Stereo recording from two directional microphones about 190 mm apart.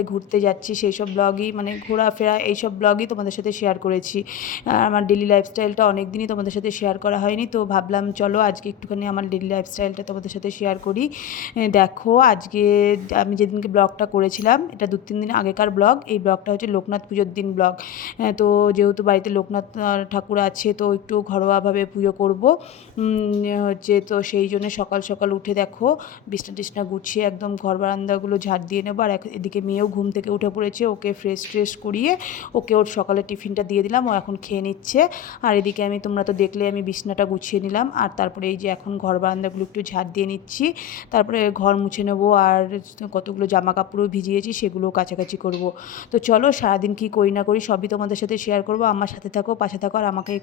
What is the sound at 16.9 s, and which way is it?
Speech, 45° left (ahead or behind).